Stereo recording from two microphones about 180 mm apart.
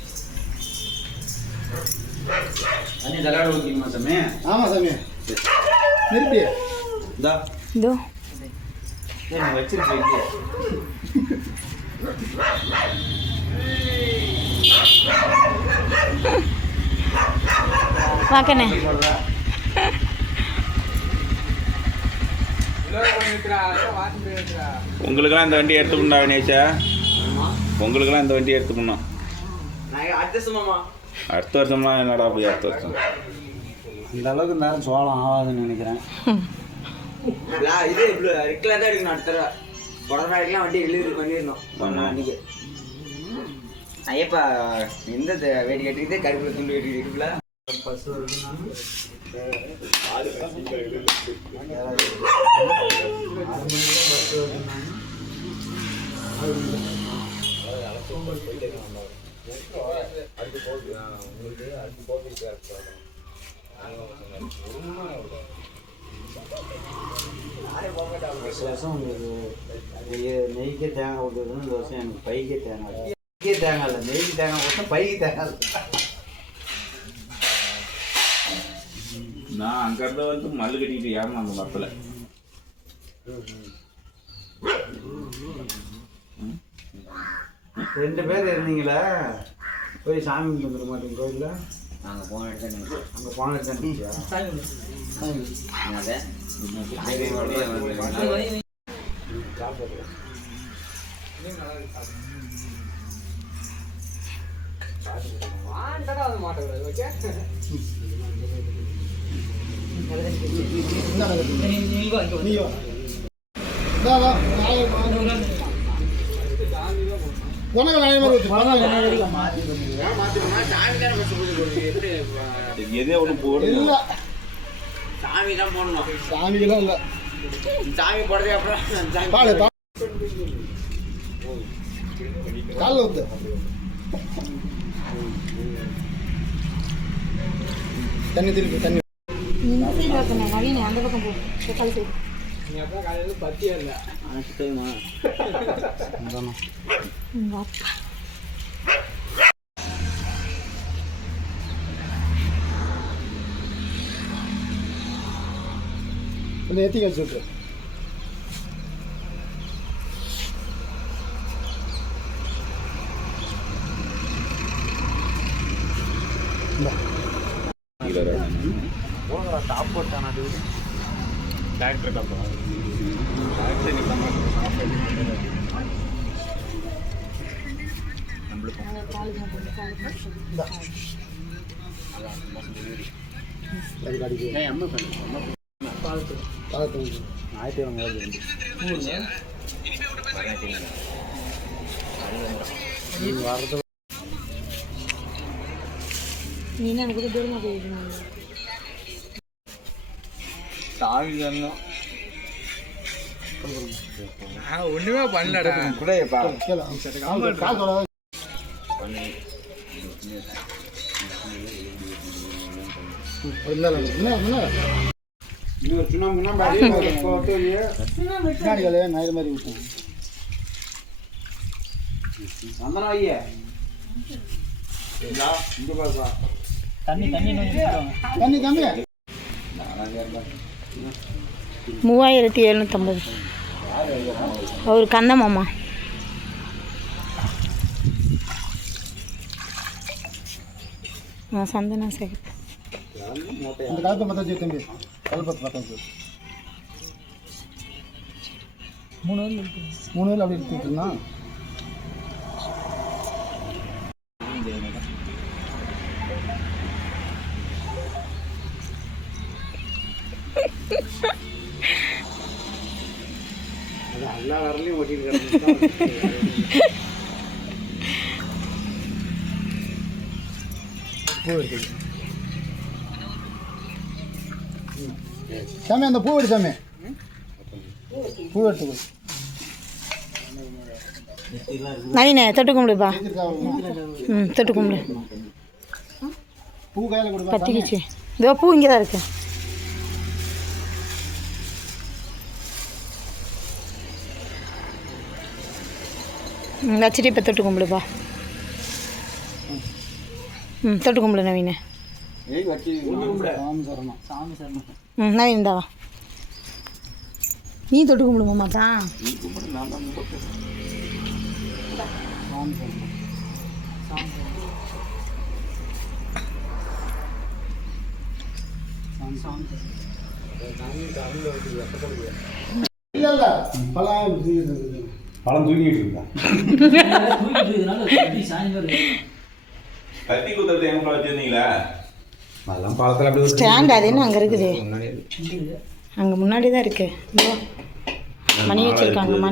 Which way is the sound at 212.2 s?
35° right (ahead or behind).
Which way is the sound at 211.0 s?
65° right (ahead or behind).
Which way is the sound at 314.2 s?
5° right (ahead or behind).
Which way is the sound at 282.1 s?
15° right (ahead or behind).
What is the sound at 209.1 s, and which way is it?
Patter, centre (ahead or behind).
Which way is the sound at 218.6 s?
5° right (ahead or behind).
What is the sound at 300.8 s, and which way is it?
Speech, 15° right (ahead or behind).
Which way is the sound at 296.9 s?
5° right (ahead or behind).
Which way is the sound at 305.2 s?
10° right (ahead or behind).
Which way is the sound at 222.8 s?
55° left (ahead or behind).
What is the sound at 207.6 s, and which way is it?
Speech, 15° right (ahead or behind).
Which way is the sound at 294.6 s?
60° left (ahead or behind).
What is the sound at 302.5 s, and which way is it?
Speech, 30° left (ahead or behind).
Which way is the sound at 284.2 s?
20° right (ahead or behind).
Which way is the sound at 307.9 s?
60° right (ahead or behind).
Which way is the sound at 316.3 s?
80° right.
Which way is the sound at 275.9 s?
Centre (ahead or behind).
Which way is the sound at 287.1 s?
10° right (ahead or behind).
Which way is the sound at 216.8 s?
5° right (ahead or behind).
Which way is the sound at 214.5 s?
40° left (ahead or behind).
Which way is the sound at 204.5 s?
75° right (ahead or behind).